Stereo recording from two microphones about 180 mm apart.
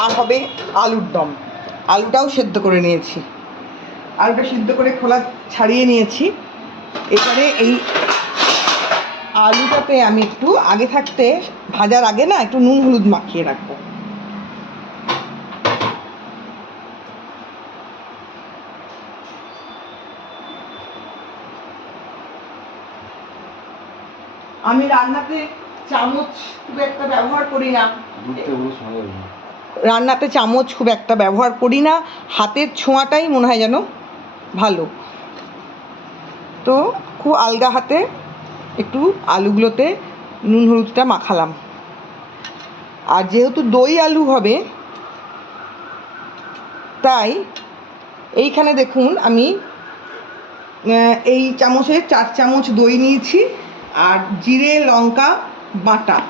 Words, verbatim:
আর হবে আলুর দম। আলুটাও সেদ্ধ করে নিয়েছি, আলুটা সিদ্ধ করে খোলা ছাড়িয়ে নিয়েছি। এবারে এই আলুটাতে আমি একটু আগে থাকতে ভাজার আগে না একটু নুন হলুদ মাখিয়ে রাখবো। আমি রান্নাতে চামচ খুব একটা ব্যবহার করি না, রান্নাতে চামচ খুব একটা ব্যবহার করি না, হাতের ছোঁয়াটাই মনে হয় যেন ভালো। তো খুব আলগা হাতে একটু আলুগুলোতে নুন হলুদটা মাখালাম। আর যেহেতু দই আলু হবে তাই এইখানে দেখুন আমি এই চামচে চার চামচ দই নিয়েছি আর জিরে লঙ্কা বাটা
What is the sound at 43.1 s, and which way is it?
Speech, 20° right (ahead or behind).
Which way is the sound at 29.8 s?
5° left (ahead or behind).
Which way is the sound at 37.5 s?
10° right (ahead or behind).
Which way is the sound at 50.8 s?
45° right (ahead or behind).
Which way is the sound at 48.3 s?
35° right (ahead or behind).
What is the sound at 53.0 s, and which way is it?
A woman's voice, 65° right (ahead or behind).